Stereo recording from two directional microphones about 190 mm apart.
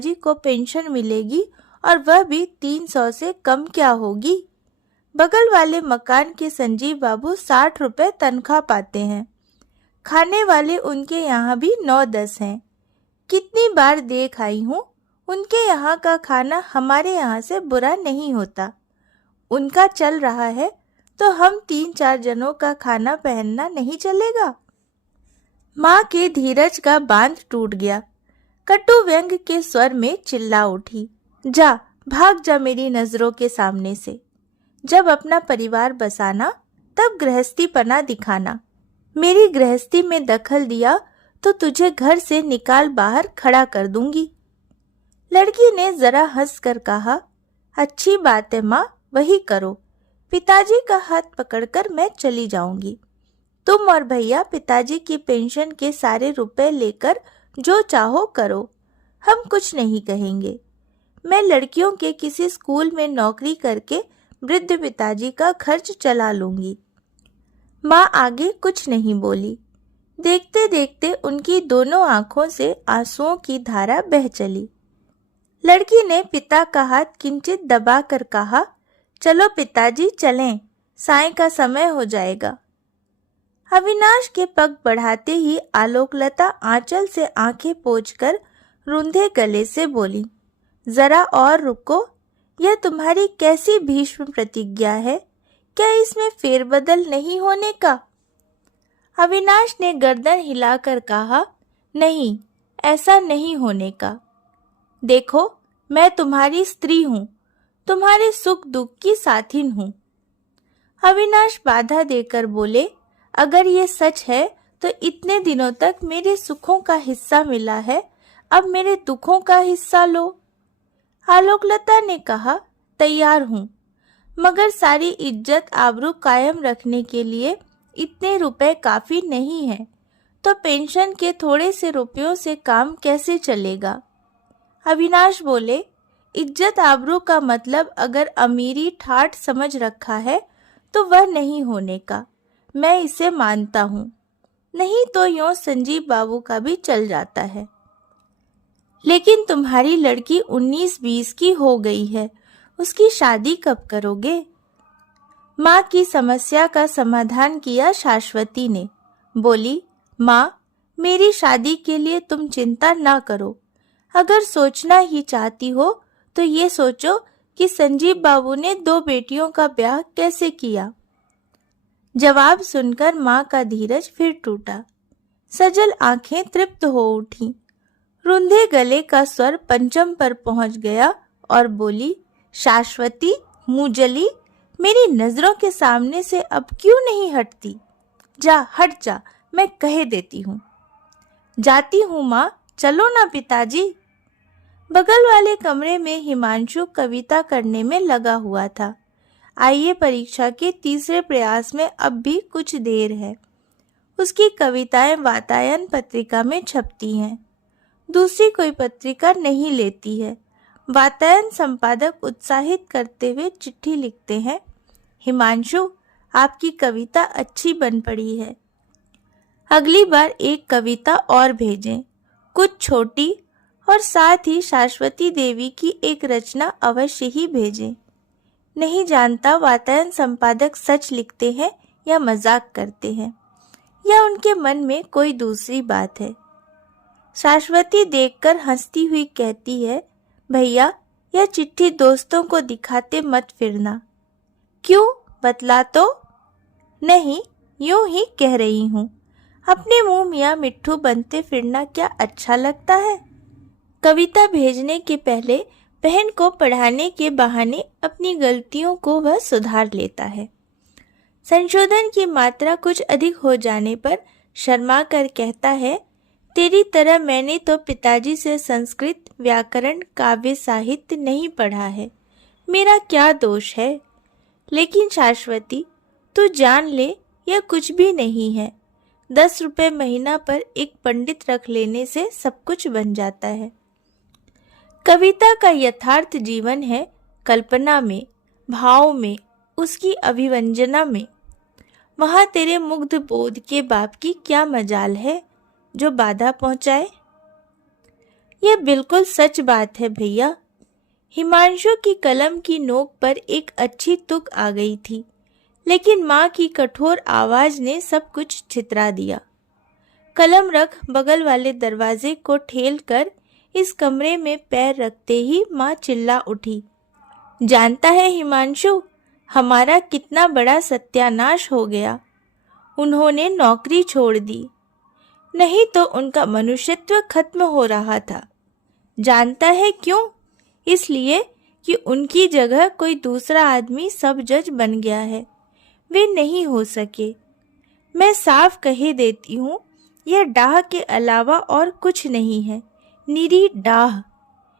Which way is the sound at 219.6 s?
25° right (ahead or behind).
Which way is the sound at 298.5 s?
30° right (ahead or behind).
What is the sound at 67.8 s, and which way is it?
A woman's voice, 20° right (ahead or behind).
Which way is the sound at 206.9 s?
25° right (ahead or behind).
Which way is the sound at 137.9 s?
25° right (ahead or behind).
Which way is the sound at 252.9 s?
25° right (ahead or behind).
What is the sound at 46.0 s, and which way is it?
A woman's voice, 20° right (ahead or behind).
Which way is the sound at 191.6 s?
25° right (ahead or behind).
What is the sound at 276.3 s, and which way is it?
A woman's voice, 40° right (ahead or behind).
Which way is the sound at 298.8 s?
35° right (ahead or behind).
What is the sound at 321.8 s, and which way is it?
Speech, 30° right (ahead or behind).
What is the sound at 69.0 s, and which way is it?
Speech, 20° right (ahead or behind).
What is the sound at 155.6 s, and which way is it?
A woman's voice, 25° right (ahead or behind).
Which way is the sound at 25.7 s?
20° right (ahead or behind).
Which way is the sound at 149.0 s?
30° right (ahead or behind).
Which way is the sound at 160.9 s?
25° right (ahead or behind).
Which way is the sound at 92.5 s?
20° right (ahead or behind).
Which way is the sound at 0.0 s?
30° right (ahead or behind).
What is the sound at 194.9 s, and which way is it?
A woman's voice, 25° right (ahead or behind).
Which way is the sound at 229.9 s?
25° right (ahead or behind).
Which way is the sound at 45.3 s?
20° right (ahead or behind).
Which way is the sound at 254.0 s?
30° right (ahead or behind).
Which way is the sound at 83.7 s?
20° right (ahead or behind).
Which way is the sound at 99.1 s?
25° right (ahead or behind).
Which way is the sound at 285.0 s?
35° right (ahead or behind).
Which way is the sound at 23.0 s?
25° right (ahead or behind).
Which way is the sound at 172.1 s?
25° right (ahead or behind).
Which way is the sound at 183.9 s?
25° right (ahead or behind).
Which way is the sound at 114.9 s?
30° right (ahead or behind).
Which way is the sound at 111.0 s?
30° right (ahead or behind).